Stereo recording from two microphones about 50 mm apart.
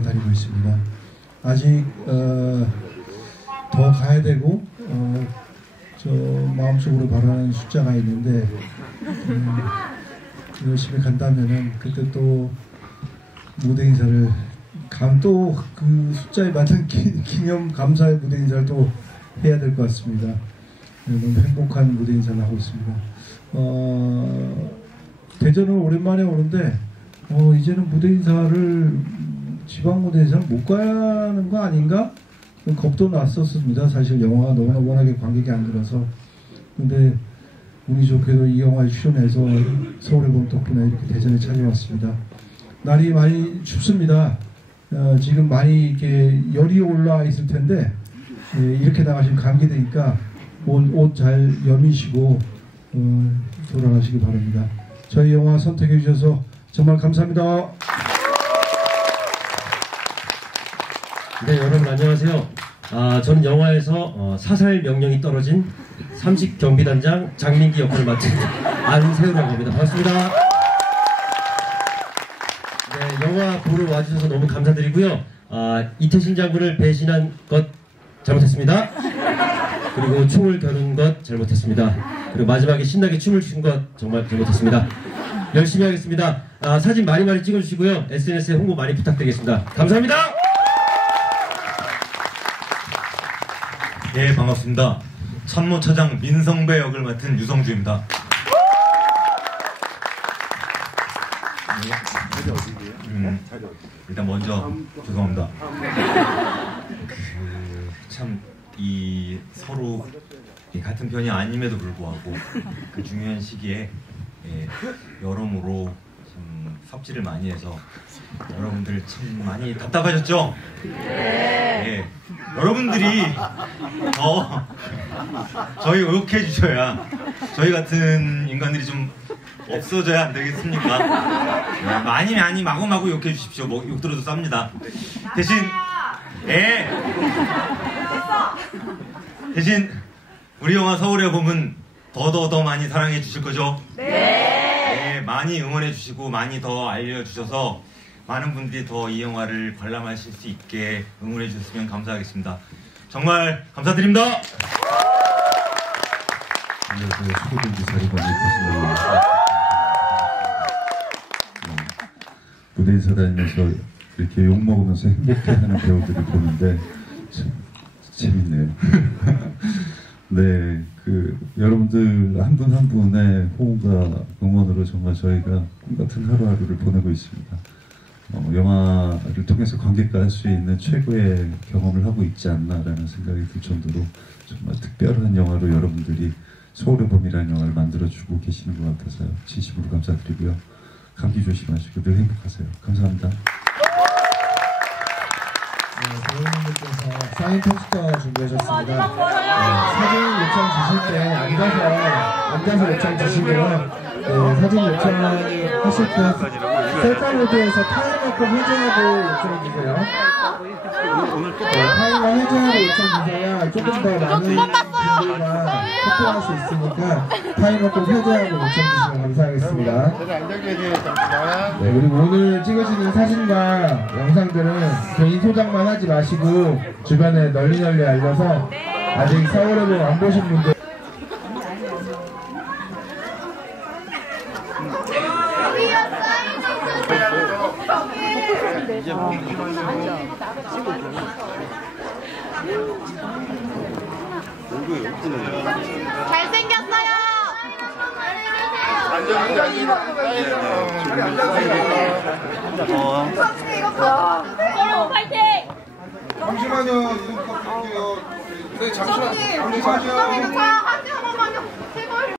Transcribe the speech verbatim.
기다리고 있습니다. 아직 어, 더 가야 되고 어, 저 마음속으로 바라는 숫자가 있는데 음, 열심히 간다면은 그때 또 무대 인사를 감 또 그 숫자에 맞는 기, 기념 감사의 무대 인사를 또 해야 될 것 같습니다. 너무 행복한 무대 인사를 하고 있습니다. 어, 대전을 오랜만에 오는데 어, 이제는 무대 인사를 지방 무대에서는 못 가는 거 아닌가? 겁도 났었습니다. 사실 영화가 너무나 워낙에 관객이 안 들어서. 근데 운이 좋게도 이 영화에 출연해서 서울에 본 덕분에 이렇게 대전에 찾아왔습니다. 날이 많이 춥습니다. 어, 지금 많이 이렇게 열이 올라 있을 텐데 예, 이렇게 나가시면 감기되니까 옷 잘 여미시고 어, 돌아가시기 바랍니다. 저희 영화 선택해 주셔서 정말 감사합니다. 네, 여러분 안녕하세요. 아, 저는 영화에서 어, 사살 명령이 떨어진 삼식 경비단장 장민기 역할을 맡은 안세우라고 합니다. 반갑습니다. 네, 영화 보러 와주셔서 너무 감사드리고요. 아, 이태신 장군을 배신한 것 잘못했습니다. 그리고 총을 겨눈 것 잘못했습니다. 그리고 마지막에 신나게 춤을 춘 것 정말 잘못했습니다. 열심히 하겠습니다. 아, 사진 많이 많이 찍어주시고요. 에스엔에스에 홍보 많이 부탁드리겠습니다. 감사합니다. 네, 반갑습니다. 참모차장 민성배 역을 맡은 유성주입니다. 자리 어디예요? 음, 자리 어디? 일단 먼저 죄송합니다. 그, 참 이 서로 같은 편이 아님에도 불구하고 그 중요한 시기에 예, 여러모로 좀 삽질을 많이 해서 여러분들 참 많이 답답하셨죠? 예, 여러분들이 더 저희 의욕해 주셔야 저희 같은 인간들이 좀 없어져야 안 되겠습니까? 네, 많이 많이 마구마구 욕해 주십시오. 뭐, 욕 들어도 쌉니다. 대신 예 대신 우리 영화 서울의 봄은 더더더 더 많이 사랑해 주실 거죠? 네. 네, 많이 응원해 주시고 많이 더 알려주셔서 많은 분들이 더 이 영화를 관람하실 수 있게 응원해 주셨으면 감사하겠습니다. 정말 감사드립니다. 안녕하세요. 수고된 기사리관의 고승원입니다. 무대 인사 다니면서 이렇게 욕먹으면서 행복해하는 배우들을 보는데 참 재밌네요. 네, 그 여러분들 한 분 한 분의 호응과 응원으로 정말 저희가 꿈같은 하루하루를 보내고 있습니다. 어, 영화를 통해서 관객과 할 수 있는 최고의 경험을 하고 있지 않나라는 생각이 들 정도로 정말 특별한 영화로 여러분들이 서울의 봄이라는 영화를 만들어주고 계시는 것 같아서요. 진심으로 감사드리고요. 감기 조심하시고 늘 행복하세요. 감사합니다. 네, 배우님들께서 사인 포스터 준비하셨습니다. 네, 사진 요청 주실 때 앉아서 앉아서 요청 주시고요. 네, 사진 요청하실 때 셀카 모드에서 타임만큼 해제하고 요청 주세요. 네, 타임만 해제하고 요청 주세요. 조금 더 많은 분들과 소통할 수 있으니까 타임만큼 해제하고 요청 주시면 감사하겠습니다. 네, 그리고 오늘 찍어지는 사진과 영상들은 개인 소장만 하지 마시고 주변에 널리 널리 알려서 아직 서울의 봄 안 보신 분들 이제 뭐 잘생겼어요. 파이팅. 잠시만요. 잠시만요. 잠시만요. 자, 한 번만요. 제발.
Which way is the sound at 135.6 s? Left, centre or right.
Centre.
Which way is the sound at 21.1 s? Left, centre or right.
Left.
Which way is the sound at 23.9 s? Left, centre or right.
Left.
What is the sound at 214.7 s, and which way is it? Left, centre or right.
Children playing, centre.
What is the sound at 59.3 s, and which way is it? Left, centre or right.
Applause, left.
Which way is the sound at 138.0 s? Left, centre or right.
Left.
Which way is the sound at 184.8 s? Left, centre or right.
Left.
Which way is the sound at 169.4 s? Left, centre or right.
Left.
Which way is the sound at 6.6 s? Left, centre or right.
Left.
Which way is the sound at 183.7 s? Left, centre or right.
Left.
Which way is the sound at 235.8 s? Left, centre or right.
Right.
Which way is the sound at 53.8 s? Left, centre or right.
Left.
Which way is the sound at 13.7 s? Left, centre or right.
Left.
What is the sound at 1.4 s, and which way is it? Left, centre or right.
Speech, left.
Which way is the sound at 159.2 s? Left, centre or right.
Left.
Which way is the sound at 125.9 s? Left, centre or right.
Left.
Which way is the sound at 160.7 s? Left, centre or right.
Left.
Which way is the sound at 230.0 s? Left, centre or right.
Left.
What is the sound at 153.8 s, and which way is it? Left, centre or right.
A man's voice, left.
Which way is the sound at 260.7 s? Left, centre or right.
Centre.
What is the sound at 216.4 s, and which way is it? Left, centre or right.
Speech, centre.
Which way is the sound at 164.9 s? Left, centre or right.
Left.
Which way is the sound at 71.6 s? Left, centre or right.
Left.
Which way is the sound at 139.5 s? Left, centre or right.
Centre.